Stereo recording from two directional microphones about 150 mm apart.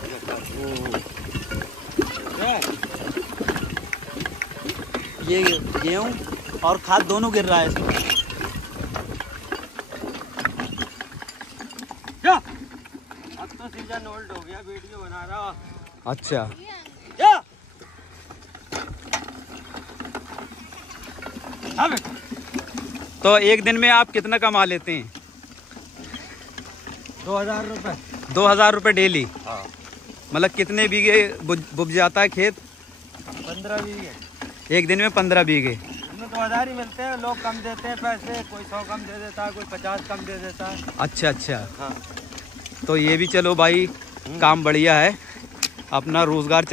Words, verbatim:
ये गेहूं और खाद दोनों गिर रहा है इसमें। क्या अब तो सीजन ओल्ड हो गया, वीडियो बना रहा। अच्छा क्या अब तो एक दिन में आप कितना कमा लेते हैं? दो हजार रुपये दो हजार रुपये डेली। हाँ। मतलब कितने बीघे बुझ जाता है खेत? पंद्रह बीघे। एक दिन में पंद्रह बीघे। इसमें दो हजार ही मिलते हैं, लोग कम देते हैं पैसे, कोई सौ कम दे देता है, कोई पचास कम दे देता है। अच्छा अच्छा। हाँ। तो ये भी चलो भाई काम बढ़िया है, अपना रोजगार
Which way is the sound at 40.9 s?
15° left (ahead or behind).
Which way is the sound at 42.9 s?
15° left (ahead or behind).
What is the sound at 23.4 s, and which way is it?
A man's voice, 5° left (ahead or behind).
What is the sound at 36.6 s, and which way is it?
Speech, 15° right (ahead or behind).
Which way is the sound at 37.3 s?
15° left (ahead or behind).